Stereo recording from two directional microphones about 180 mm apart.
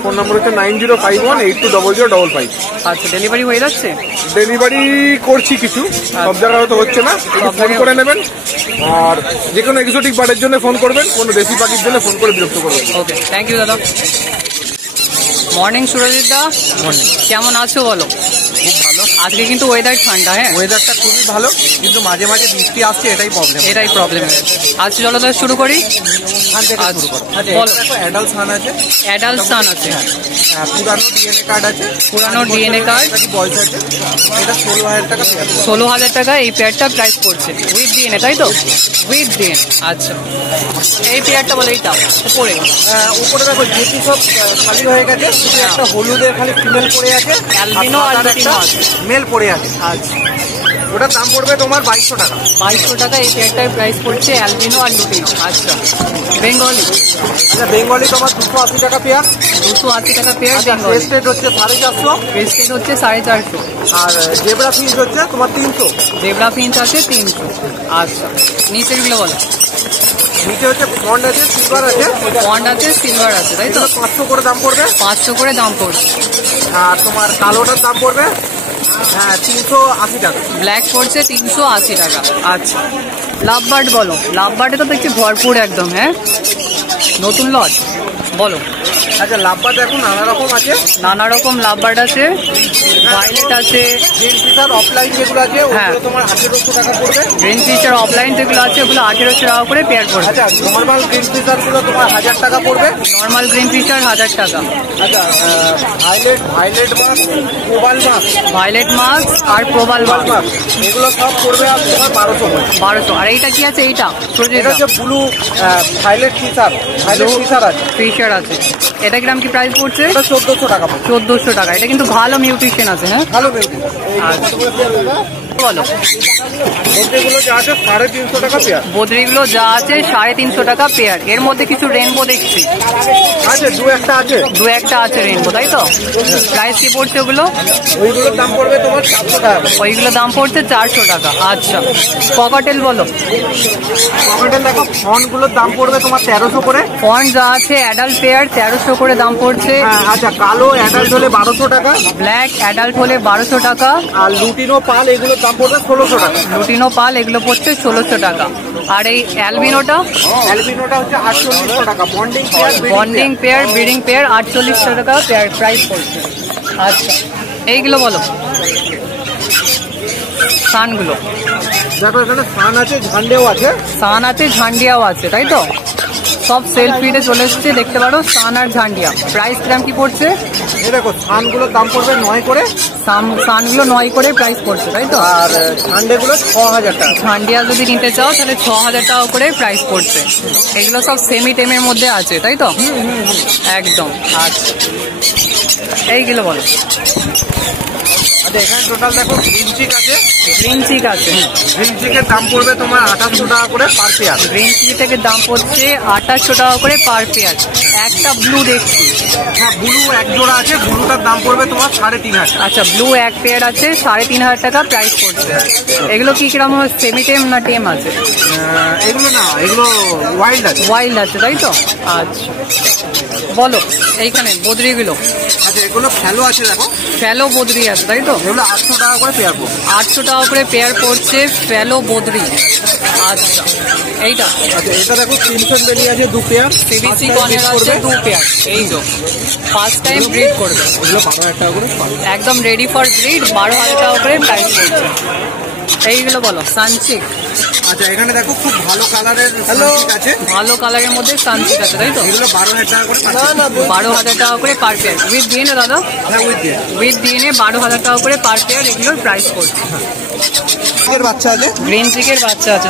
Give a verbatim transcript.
Phone number হচ্ছে nine zero five one eight two double zero double five. আচ্ছা, delivery হয়ে যাচ্ছে? Delivery করছি কিছু, সব জায়গায় হয়তো হচ্ছে না, ফোন করে নেবেন। আর যে কোনো এক্সোটিক বার্ডের জন্য ফোন করবেন, কোনো দেশি পাখির জন্য ফোন করে বিরক্ত করবেন। ওকে, থ্যাংক ইউ দাদা। মর্নিং সুরজিৎ দা, মর্নিং, কেমন আছো বলো? খুব ভালো। আজকে কিন্তু ওয়েদার ঠান্ডা, হ্যাঁ ওয়েদারটা খুবই ভালো, কিন্তু মাঝে মাঝে বৃষ্টি আসছে, এটাই প্রবলেম এটাই প্রবলেম আজ চলো তাহলে শুরু করি। অ্যাডাল্ট সান আছে, অ্যাডাল্ট সান আছে, পুরানো ডিএনএ কার্ড আছে, পুরানো ডিএনএ কার্ড, বয়স আছে, এটা ষোলো হাজার টাকা ষোলো হাজার টাকা এই পেয়ারটা প্রাইস পড়ছে উইথ ডিএনএ, তাই তো? With DNA. আচ্ছা, এই পেয়ারটা বলে এইটা উপরে উপরে দেখো যেটি সব খালি হয়ে গেছে, একটা হলুদের খালি ফিমেল পড়ে আছে, অ্যালবিনো আর একটা মেল পড়ে আছে। আচ্ছা, ওটার দাম পড়বে তোমার বাইশশো টাকা। বাইশশো টাকা এই পেয়ারটার প্রাইস পড়ছে, অ্যালবিনো আর লুটিনো। আচ্ছা, বেঙ্গলি, আচ্ছা বেঙ্গলি তোমার দুশো আশি টাকা পেয়ার, দুশো আশি টাকা পেয়ার। রেস্ট রেট হচ্ছে সাড়ে চারশো, রেস্ট রেট হচ্ছে সাড়ে চারশো। আর জেব্রা ফিঞ্চ হচ্ছে তোমার তিনশো, জেব্রা ফিঞ্চ আছে তিনশো। আচ্ছা, নিচেরগুলো বলো। নিচে হচ্ছে ফন্ড আছে, সিলভার আছে, ফন্ড আছে, সিলভার আছে, তাই তো? পাঁচশো করে দাম পড়বে, পাঁচশো করে দাম পড়বে। আর তোমার কালোটার দাম পড়বে হ্যাঁ তিনশো আশি টাকা, ব্ল্যাক পড়ছে তিনশো আশি টাকা। আচ্ছা, লাভ বার্ড বলো। লাভ বার্ডে তো দেখছি ভরপুর একদম, হ্যাঁ নতুন লট বলো। আচ্ছা, লাভ বার্ড এখন নানা রকম আছে, নানা রকম লাভ বার্ড আছে, ভায়োলেট আছে, গ্রিন ফিশার অফলাইন যেগুলো আছে ওগুলো তোমার আঠেরোশো টাকা পড়বে। গ্রিন ফিশার অফলাইন যেগুলো আছে ওগুলো আঠেরোশো টাকা করে পেয়ার পড়বে। আচ্ছা, নর্মাল গ্রিন ফিশার গুলো তোমার হাজার টাকা পড়বে, নর্মাল গ্রিন ফিশার হাজার টাকা। আচ্ছা, ভায়োলেট ভায়োলেট মাছ, প্রবাল মাছ, ভায়োলেট মাছ আর প্রবাল মাছ এগুলো সব পড়বে আর তোমার বারোশো বারোশো। আর এইটা কি আছে? এইটা এটা হচ্ছে blue violet fisher, violet fisher আছে, ফিশার আছে। এটা কিরাম কি প্রাইস পড়ছে? চোদ্দশো টাকা, চোদ্দশো টাকা। এটা কিন্তু ভালো মিউটেশন আছে, হ্যাঁ ভালো মিউটেশন। বলো, বদ্রিগুলো যা আছে সাড়ে তিনশো টাকা পেয়ার, বদ্রিগুলো যা আছে সাড়ে তিনশো টাকা পেয়ার। এর মধ্যে কিছু রেনবো দেখছি আছে, দু একটা আছে, দু একটা আছে রেনবো, তাই তো? প্রাইস কি পড়ছে ওগুলো? ওইগুলোর দাম পড়বে তোমার চারশো টাকা, ওইগুলোর দাম পড়ছে চারশো টাকা। আচ্ছা, ককাটেল বলো। ককাটেল দেখো ফন্টগুলোর দাম পড়বে তোমার তেরোশো করে, ফন্ট যা আছে অ্যাডাল্ট পেয়ার তেরোশো করে দাম পড়ছে। আচ্ছা, কালো অ্যাডাল্ট হলে বারোশো টাকা, ব্ল্যাক অ্যাডাল্ট হলে বারোশো টাকা। আর লুটিনো পাল এগুলোর দাম পড়বে ষোলোশো টাকা, লুটিনো পাল এগুলো পড়ছে ষোলোশো টাকা। আর এই অ্যালবিনোটা, অ্যালবিনোটা হচ্ছে আটচল্লিশশো টাকা, bonding pair, bonding pair breeding pair আটচল্লিশশো টাকা পেয়ার প্রাইস পড়ছে। আচ্ছা, এইগুলো বলো সানগুলো। দেখো এখানে সান আছে, ঝান্ডিয়াও আছে, সান আছে ঝান্ডিয়াও আছে, তাই তো? সব সেলফ ফিডে চলে এসছে, দেখতে পারো সান আর ঝান্ডিয়া। প্রাইস কিরাম কি পড়ছে? এই দেখো সানগুলোর দাম পড়বে নয় করে, সানগুলো নয় করে প্রাইস পড়ছে, তাই তো? আর ঝান্ডিয়াগুলো ছ হাজার টাকা, ঝান্ডিয়া যদি নিতে চাও তাহলে ছ হাজার টাকা করে প্রাইস পড়ছে। এগুলো সব সেমি টেমের মধ্যে আছে, তাই তো? একদম। আচ্ছা, এইগুলো বলো। আচ্ছা, এখানে টোটাল দেখো গ্রিন চিক আছে, গ্রিন চিক আছে, গ্রিন চিকের দাম পড়বে তোমার আঠাশশো টাকা করে পার পেয়ার, গ্রিন চিক থেকে দাম পড়ছে আঠাশশো টাকা করে পার পেয়ার। একটা ব্লু দেখছি, হ্যাঁ ব্লু এক জোড়া আছে, ব্লুটার দাম পড়বে তোমার সাড়ে তিন হাজার। আচ্ছা, ব্লু এক পেয়ার আছে, সাড়ে তিন হাজার টাকা প্রাইস পড়ছে। এগুলো কি কিরকম সেমি টেম না টেম আছে? এগুলো না, এগুলো ওয়াইল্ড আছে, ওয়াইল্ড আছে, তাই তো? আচ্ছা, বলো এইখানে বদ্রিগুলো। আচ্ছা, এগুলো ফ্যালো আছে, দেখো ফ্যালো বদ্রি আছে, তাই তো? এগুলো আটশো টাকা করে পেয়ার পড়বে, আটশো টাকা করে পেয়ার পড়ছে ফ্যালো বদ্রি। আচ্ছা, এইটা আচ্ছা, এটা দেখো ক্রিমসন বেলি আছে দু পেয়ার, সিবিসি কর্নার আছে দু পেয়ার, এই তো ফার্স্ট টাইম ব্রিড করবে। এগুলো বারো হাজার টাকা করে, একদম রেডি ফর ব্রিড, বারো হাজার টাকা করে প্রাইস পড়ছে। এইগুলো বলো সানচিক। আচ্ছা, এখানে দেখো খুব ভালো কালারের সানচিক আছে, ভালো কালারের মধ্যে সানচিক আছে, তাই তো? এগুলো বারো হাজার টাকা করে, বারো হাজার টাকা করে পার পেয়ার উইথ ডিএনএ দাদা? হ্যাঁ উইথ ডিএনএ, উইথ ডিএনএ বারো হাজার টাকা করে পার পেয়ার এগুলোর প্রাইস পড়ছে। বাচ্চা আছে, গ্রিন চিকের বাচ্চা আছে।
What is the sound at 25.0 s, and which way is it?
Speech, 5° left (ahead or behind).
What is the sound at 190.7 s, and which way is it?
Speech, 15° left (ahead or behind).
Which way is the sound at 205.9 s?
5° left (ahead or behind).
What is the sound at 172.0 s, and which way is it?
Speech, 25° left (ahead or behind).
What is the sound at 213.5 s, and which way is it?
Speech, 10° left (ahead or behind).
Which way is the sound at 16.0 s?
Centre (ahead or behind).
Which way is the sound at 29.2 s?
Centre (ahead or behind).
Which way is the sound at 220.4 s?
10° left (ahead or behind).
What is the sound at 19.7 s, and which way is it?
Speech, centre (ahead or behind).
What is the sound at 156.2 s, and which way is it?
Speech, 15° left (ahead or behind).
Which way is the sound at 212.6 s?
Centre (ahead or behind).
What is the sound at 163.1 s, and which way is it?
Speech, centre (ahead or behind).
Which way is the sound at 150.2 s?
10° left (ahead or behind).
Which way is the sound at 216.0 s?
10° left (ahead or behind).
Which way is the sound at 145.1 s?
Centre (ahead or behind).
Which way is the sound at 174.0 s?
15° left (ahead or behind).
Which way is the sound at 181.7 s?
15° left (ahead or behind).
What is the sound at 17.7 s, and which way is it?
Speech, 15° right (ahead or behind).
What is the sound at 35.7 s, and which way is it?
Speech, 5° left (ahead or behind).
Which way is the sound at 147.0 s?
15° left (ahead or behind).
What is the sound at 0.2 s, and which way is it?
Speech, 10° left (ahead or behind).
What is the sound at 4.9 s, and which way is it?
Speech, 10° left (ahead or behind).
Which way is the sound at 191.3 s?
15° left (ahead or behind).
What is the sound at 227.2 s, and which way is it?
Speech, 5° right (ahead or behind).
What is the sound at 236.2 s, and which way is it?
Speech, 35° right (ahead or behind).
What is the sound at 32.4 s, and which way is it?
Speech, centre (ahead or behind).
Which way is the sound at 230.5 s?
Centre (ahead or behind).